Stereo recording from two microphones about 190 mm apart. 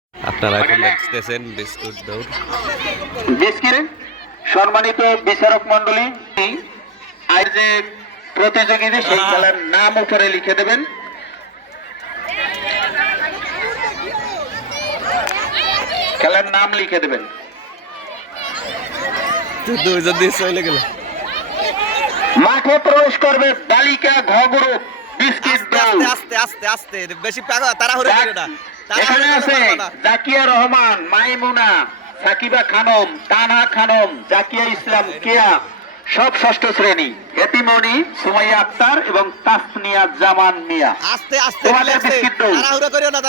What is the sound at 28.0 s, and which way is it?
A man's voice, 65° left (ahead or behind).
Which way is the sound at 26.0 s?
10° left (ahead or behind).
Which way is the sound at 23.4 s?
70° left (ahead or behind).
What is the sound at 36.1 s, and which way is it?
Speech, 60° left (ahead or behind).